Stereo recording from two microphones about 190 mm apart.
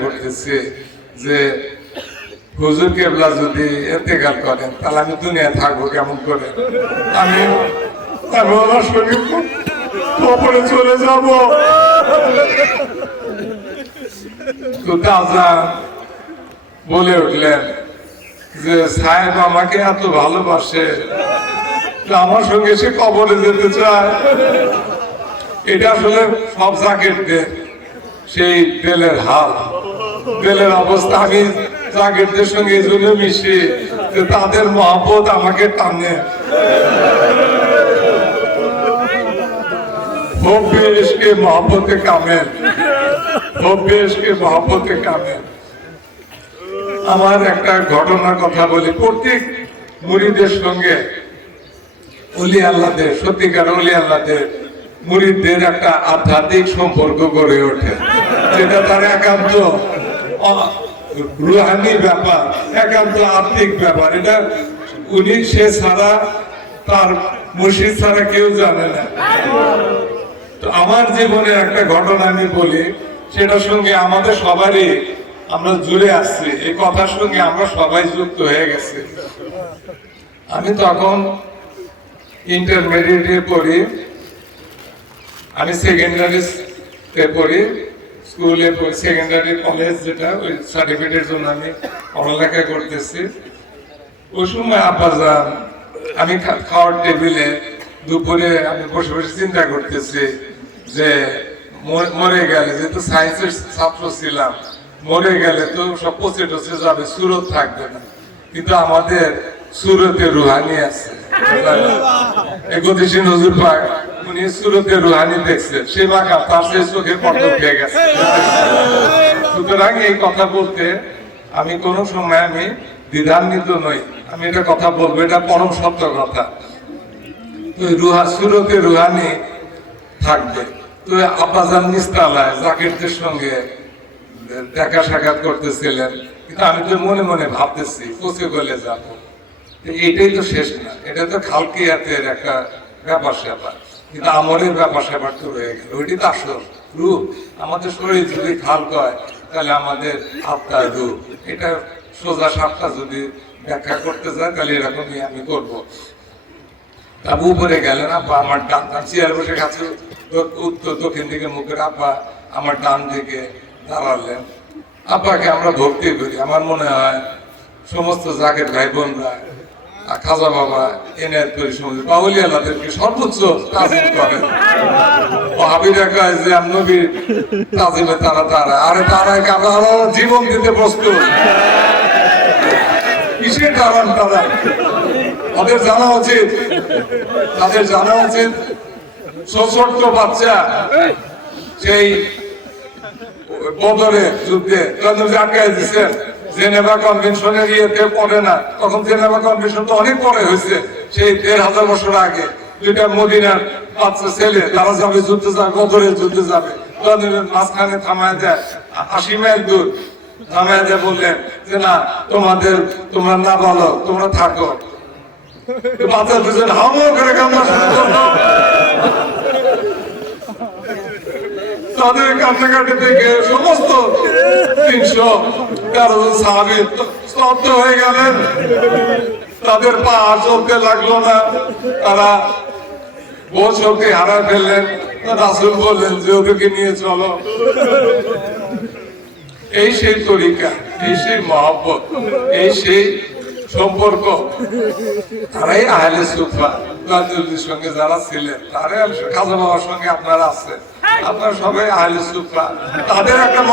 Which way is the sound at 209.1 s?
55° right (ahead or behind).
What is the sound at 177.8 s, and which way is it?
A man's voice, 55° right (ahead or behind).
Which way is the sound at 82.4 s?
60° left (ahead or behind).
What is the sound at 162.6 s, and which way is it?
A man's voice, 55° right (ahead or behind).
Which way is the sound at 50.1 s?
50° right (ahead or behind).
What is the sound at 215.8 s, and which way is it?
A man's voice, 55° right (ahead or behind).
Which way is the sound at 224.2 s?
20° right (ahead or behind).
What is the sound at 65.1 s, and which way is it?
A man's voice, 35° right (ahead or behind).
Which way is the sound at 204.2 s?
55° right (ahead or behind).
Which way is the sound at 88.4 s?
55° left (ahead or behind).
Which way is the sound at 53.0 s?
60° right (ahead or behind).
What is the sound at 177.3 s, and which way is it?
A man's voice, 30° right (ahead or behind).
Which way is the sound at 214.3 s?
55° right (ahead or behind).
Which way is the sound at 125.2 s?
55° right (ahead or behind).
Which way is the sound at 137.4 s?
55° right (ahead or behind).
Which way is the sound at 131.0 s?
55° right (ahead or behind).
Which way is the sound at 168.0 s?
55° right (ahead or behind).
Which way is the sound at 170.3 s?
55° right (ahead or behind).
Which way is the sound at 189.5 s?
55° right (ahead or behind).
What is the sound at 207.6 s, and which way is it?
A man's voice, 55° right (ahead or behind).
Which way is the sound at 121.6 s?
55° right (ahead or behind).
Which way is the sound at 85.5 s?
65° left (ahead or behind).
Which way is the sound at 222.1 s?
55° right (ahead or behind).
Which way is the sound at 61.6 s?
45° right (ahead or behind).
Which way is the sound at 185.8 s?
55° right (ahead or behind).